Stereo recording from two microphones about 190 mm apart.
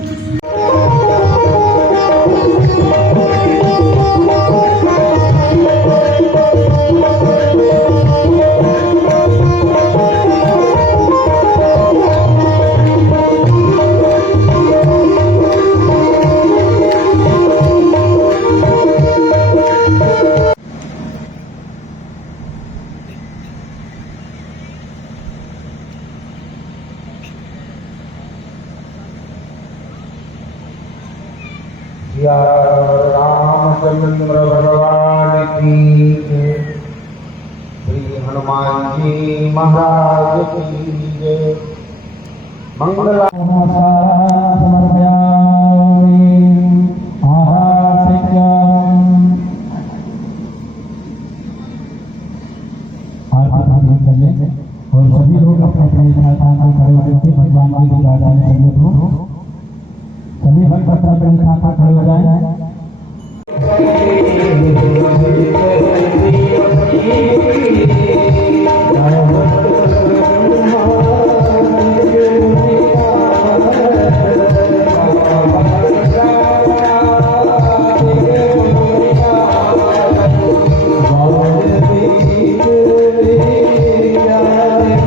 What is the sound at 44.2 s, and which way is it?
Mantra, 35° left (ahead or behind).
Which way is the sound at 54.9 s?
35° left (ahead or behind).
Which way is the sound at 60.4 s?
35° left (ahead or behind).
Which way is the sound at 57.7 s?
30° left (ahead or behind).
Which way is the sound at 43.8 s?
45° left (ahead or behind).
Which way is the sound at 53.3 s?
35° left (ahead or behind).